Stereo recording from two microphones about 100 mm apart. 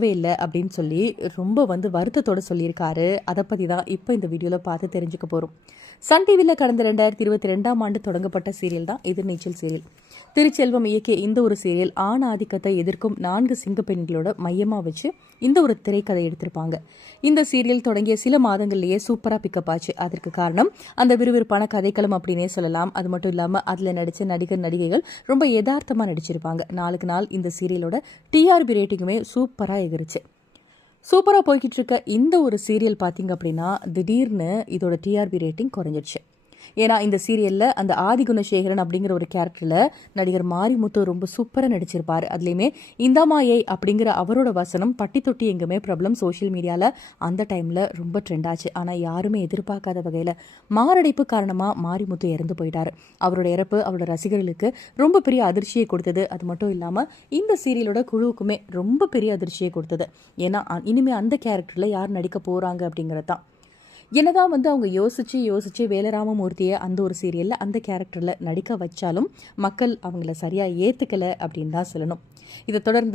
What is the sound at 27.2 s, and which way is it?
Speech, 30° left (ahead or behind).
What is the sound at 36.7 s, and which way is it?
A woman's voice, 30° left (ahead or behind).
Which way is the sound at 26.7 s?
40° left (ahead or behind).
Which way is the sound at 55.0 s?
30° left (ahead or behind).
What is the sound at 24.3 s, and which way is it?
A woman's voice, 45° left (ahead or behind).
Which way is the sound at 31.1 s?
30° left (ahead or behind).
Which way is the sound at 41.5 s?
30° left (ahead or behind).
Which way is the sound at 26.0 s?
30° left (ahead or behind).